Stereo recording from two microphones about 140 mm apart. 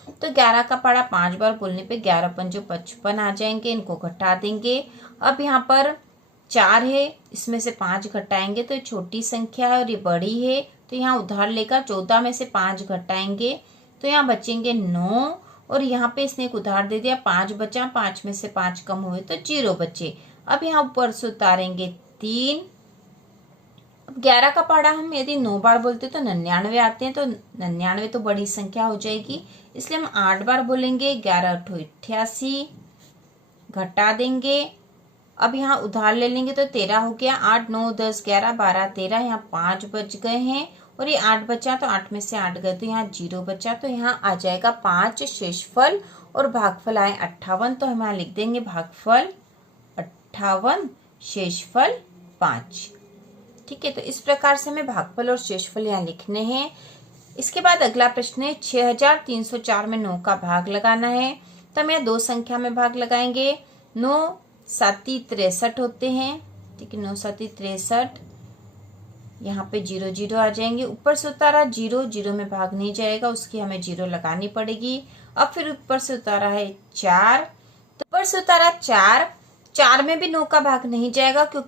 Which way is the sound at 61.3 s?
35° right (ahead or behind).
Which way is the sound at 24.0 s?
30° right (ahead or behind).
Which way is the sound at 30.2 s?
45° right (ahead or behind).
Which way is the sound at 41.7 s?
40° right (ahead or behind).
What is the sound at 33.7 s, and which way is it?
A woman's voice, 45° right (ahead or behind).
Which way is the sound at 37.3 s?
30° right (ahead or behind).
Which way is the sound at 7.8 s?
35° right (ahead or behind).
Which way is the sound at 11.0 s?
35° right (ahead or behind).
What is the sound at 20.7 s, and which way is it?
A woman's voice, 40° right (ahead or behind).